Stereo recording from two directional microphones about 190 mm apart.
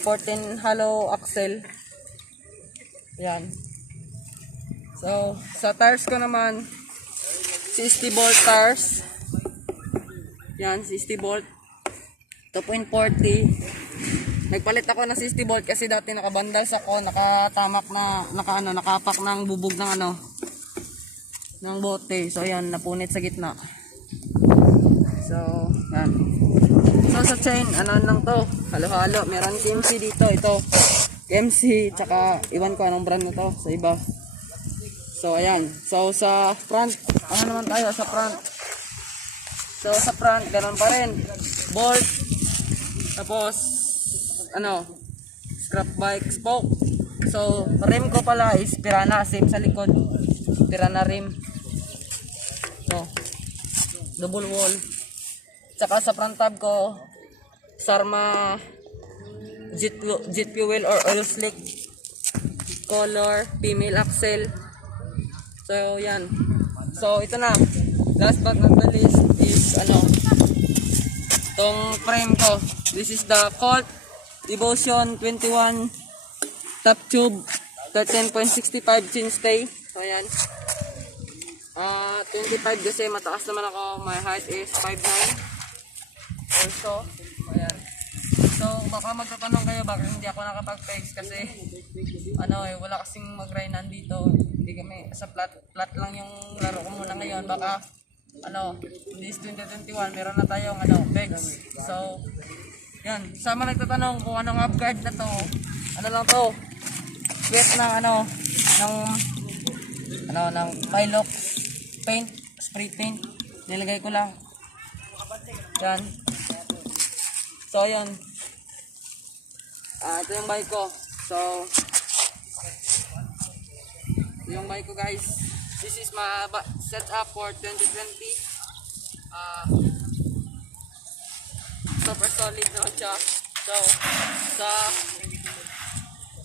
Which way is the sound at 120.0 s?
Centre (ahead or behind).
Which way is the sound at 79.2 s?
35° left (ahead or behind).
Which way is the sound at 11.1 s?
35° left (ahead or behind).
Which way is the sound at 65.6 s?
60° right (ahead or behind).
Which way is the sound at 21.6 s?
25° left (ahead or behind).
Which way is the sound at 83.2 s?
Centre (ahead or behind).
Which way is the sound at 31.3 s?
45° right (ahead or behind).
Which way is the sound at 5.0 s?
50° left (ahead or behind).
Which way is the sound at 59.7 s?
50° left (ahead or behind).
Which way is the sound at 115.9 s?
15° left (ahead or behind).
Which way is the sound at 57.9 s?
35° left (ahead or behind).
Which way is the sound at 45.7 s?
Centre (ahead or behind).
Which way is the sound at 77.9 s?
15° right (ahead or behind).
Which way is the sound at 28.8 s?
10° right (ahead or behind).